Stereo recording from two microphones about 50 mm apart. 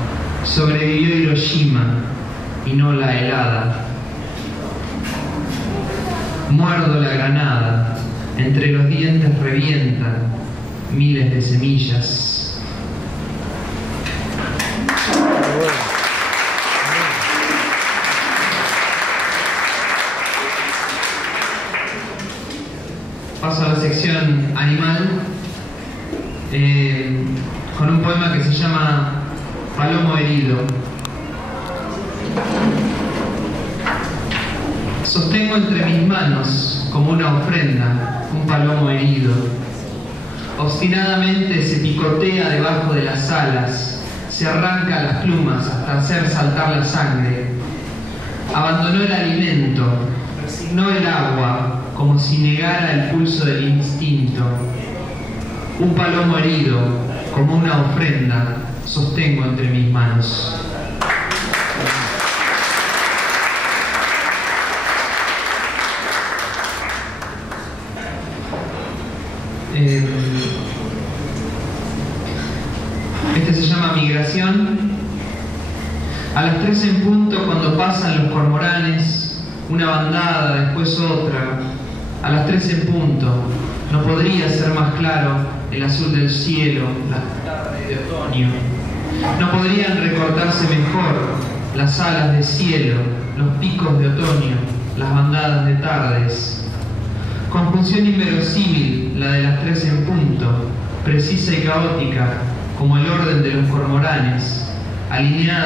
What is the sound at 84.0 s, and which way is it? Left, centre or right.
A man's voice, left.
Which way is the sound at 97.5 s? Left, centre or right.
Left.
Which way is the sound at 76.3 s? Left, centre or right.
Left.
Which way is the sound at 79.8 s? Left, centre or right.
Left.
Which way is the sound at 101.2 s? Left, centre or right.
Left.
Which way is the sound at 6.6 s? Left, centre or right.
Left.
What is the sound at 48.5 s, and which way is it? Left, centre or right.
A man's voice, left.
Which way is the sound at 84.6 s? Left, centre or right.
Left.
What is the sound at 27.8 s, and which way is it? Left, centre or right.
A man's voice, left.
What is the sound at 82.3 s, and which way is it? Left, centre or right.
A man's voice, left.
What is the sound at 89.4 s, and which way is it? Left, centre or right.
A man's voice, left.